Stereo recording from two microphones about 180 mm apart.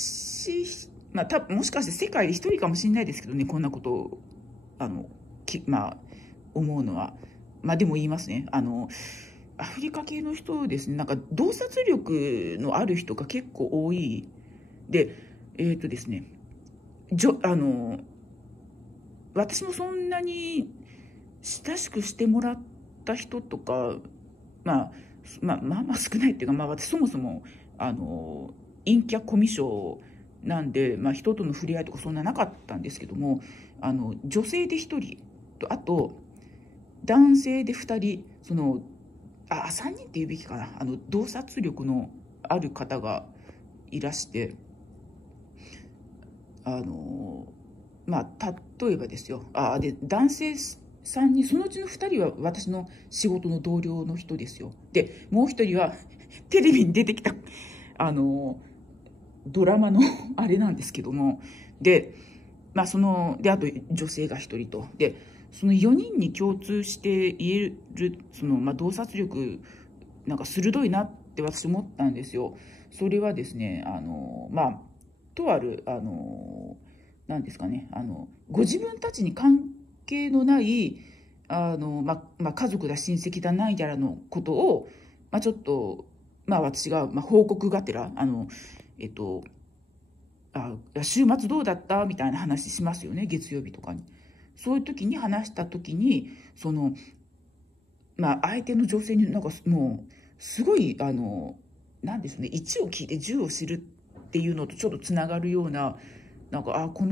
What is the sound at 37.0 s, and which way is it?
A woman's voice, 20° right (ahead or behind).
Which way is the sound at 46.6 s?
15° right (ahead or behind).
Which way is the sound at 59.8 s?
60° right (ahead or behind).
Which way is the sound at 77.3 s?
15° right (ahead or behind).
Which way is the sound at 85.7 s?
20° right (ahead or behind).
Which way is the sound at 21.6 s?
15° right (ahead or behind).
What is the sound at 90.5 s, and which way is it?
A woman's voice, 15° right (ahead or behind).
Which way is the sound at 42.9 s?
15° right (ahead or behind).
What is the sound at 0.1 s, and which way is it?
A man's voice, 15° right (ahead or behind).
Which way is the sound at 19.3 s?
15° right (ahead or behind).